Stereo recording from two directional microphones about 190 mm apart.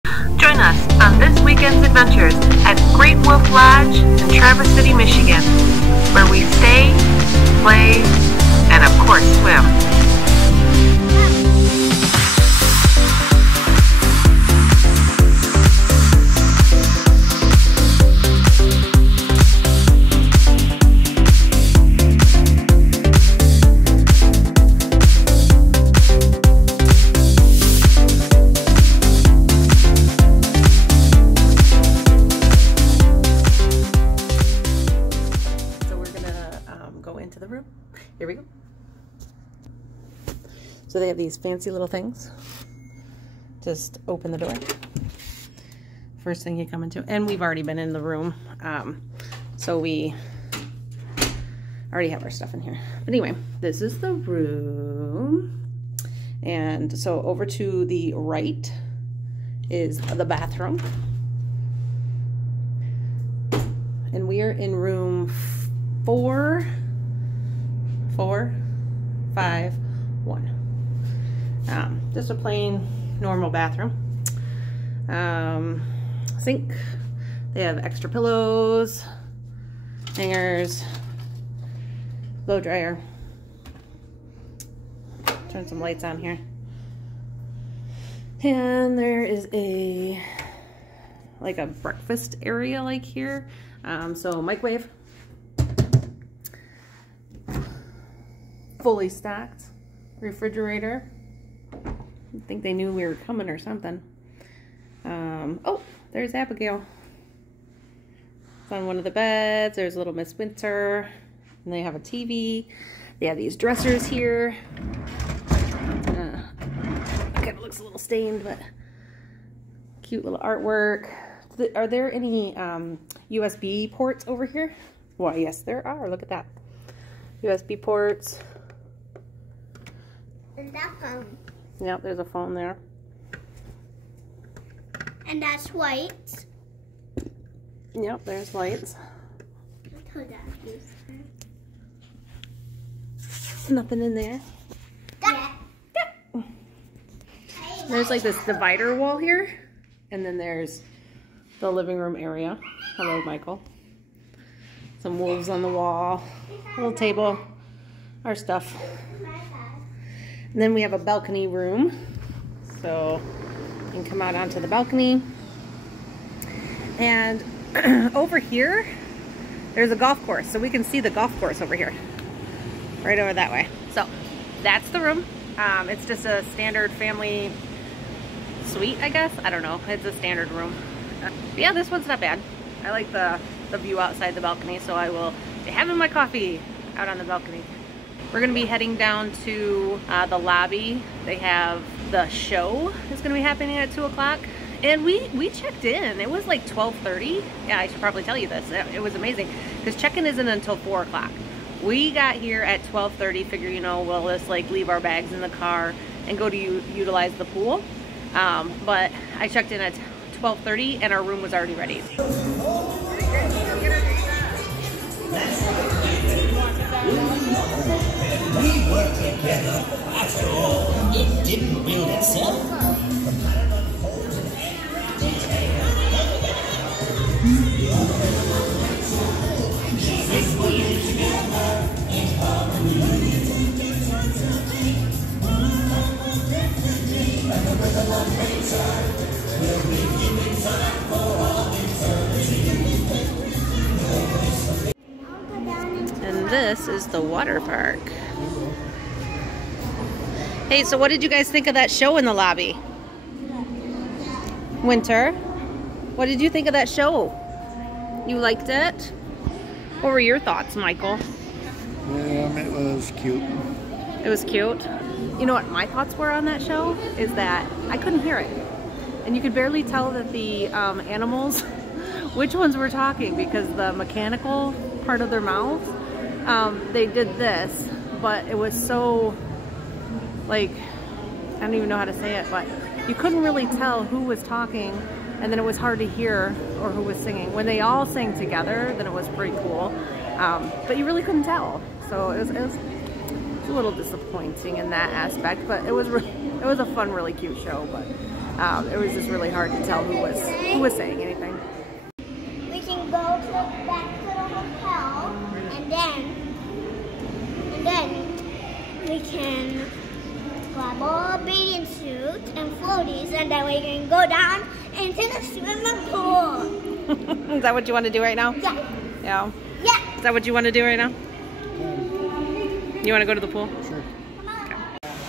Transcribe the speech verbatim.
Join us on this weekend's adventures at Great Wolf Lodge in Traverse City, Michigan, where we stay, play, and of course swim. Here we go. So they have these fancy little things. Just open the door. First thing you come into, and we've already been in the room, um, so we already have our stuff in here. But anyway, this is the room, and so over to the right is the bathroom, and we are in room four. Four, five, one. Um, just a plain, normal bathroom. Um, sink. They have extra pillows, hangers, blow dryer. Turn some lights on here. And there is a, like a breakfast area like here. Um, so microwave. Fully stocked refrigerator. I think they knew we were coming or something. Um, oh, there's Abigail. It's on one of the beds. There's little Miss Winter. And they have a T V. They have these dressers here. Uh, kind of looks a little stained, but cute little artwork. Are there any um, U S B ports over here? Why, yes, there are. Look at that. U S B ports. And that phone. Yep, there's a phone there. And that's lights. Yep, there's lights. Nothing in there. Yeah. Yeah. There's like this divider wall here. And then there's the living room area. Hello, Michael. Some wolves on the wall. Little table. Our stuff. And then we have a balcony room, so you can come out onto the balcony. And over here, there's a golf course. So we can see the golf course over here, right over that way. So that's the room. Um, it's just a standard family suite, I guess. I don't know. It's a standard room. Uh, yeah, this one's not bad. I like the, the view outside the balcony, so I will be having my coffee out on the balcony. We're going to be heading down to uh, the lobby. They have the show is going to be happening at two o'clock. And we, we checked in. It was like twelve thirty. Yeah, I should probably tell you this. It, it was amazing because check-in isn't until four o'clock. We got here at twelve thirty. Figure, you know, we'll just like leave our bags in the car and go to u utilize the pool. Um, but I checked in at twelve thirty and our room was already ready. We work together. After all, it didn't build itself. And this is the water park. Hey, so what did you guys think of that show in the lobby? Winter, what did you think of that show? You liked it? What were your thoughts, Michael? Um, it was cute. It was cute? You know what my thoughts were on that show? Is that I couldn't hear it. And you could barely tell that the um, animals, which ones were talking, because the mechanical part of their mouth, um, they did this, but it was so, like, I don't even know how to say it, but you couldn't really tell who was talking, and then it was hard to hear or who was singing. When they all sang together, then it was pretty cool, um, but you really couldn't tell. So it was, it was, it was a little disappointing in that aspect, but it was re it was a fun, really cute show. But um, it was just really hard to tell who was who was saying anything. We can go to the, back to the hotel, and then and then we can grab our bathing suits and floaties, and then we can go down into the swimming pool. Is that what you want to do right now? Yeah. Yeah. Yeah. Is that what you want to do right now? You want to go to the pool? Sure. Okay.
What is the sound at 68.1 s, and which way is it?
Speech, centre (ahead or behind).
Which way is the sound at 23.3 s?
Centre (ahead or behind).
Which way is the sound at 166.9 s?
20° left (ahead or behind).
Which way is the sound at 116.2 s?
5° left (ahead or behind).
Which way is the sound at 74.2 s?
10° left (ahead or behind).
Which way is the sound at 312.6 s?
5° left (ahead or behind).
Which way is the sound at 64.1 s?
25° right (ahead or behind).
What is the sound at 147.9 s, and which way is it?
Speech, 10° left (ahead or behind).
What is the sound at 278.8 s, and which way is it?
A woman's voice, 5° left (ahead or behind).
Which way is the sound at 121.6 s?
10° left (ahead or behind).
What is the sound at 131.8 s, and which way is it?
Speech, 10° left (ahead or behind).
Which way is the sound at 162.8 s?
30° left (ahead or behind).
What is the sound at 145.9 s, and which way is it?
Dog, 10° left (ahead or behind).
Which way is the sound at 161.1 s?
20° left (ahead or behind).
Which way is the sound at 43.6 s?
10° right (ahead or behind).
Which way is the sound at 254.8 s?
5° left (ahead or behind).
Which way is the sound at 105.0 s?
10° left (ahead or behind).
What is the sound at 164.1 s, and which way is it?
Speech, 20° left (ahead or behind).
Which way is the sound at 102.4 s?
10° left (ahead or behind).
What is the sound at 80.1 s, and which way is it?
Speech, 5° right (ahead or behind).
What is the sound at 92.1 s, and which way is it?
Speech, 10° right (ahead or behind).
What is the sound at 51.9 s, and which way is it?
Speech, 5° right (ahead or behind).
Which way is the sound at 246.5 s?
5° right (ahead or behind).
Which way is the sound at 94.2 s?
20° left (ahead or behind).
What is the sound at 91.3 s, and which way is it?
Speech, 5° left (ahead or behind).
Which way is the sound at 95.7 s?
10° left (ahead or behind).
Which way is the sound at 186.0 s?
5° left (ahead or behind).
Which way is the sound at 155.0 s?
Centre (ahead or behind).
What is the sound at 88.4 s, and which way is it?
Speech, 5° left (ahead or behind).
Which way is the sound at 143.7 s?
20° left (ahead or behind).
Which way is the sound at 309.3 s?
5° left (ahead or behind).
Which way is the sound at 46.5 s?
Centre (ahead or behind).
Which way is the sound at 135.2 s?
55° right (ahead or behind).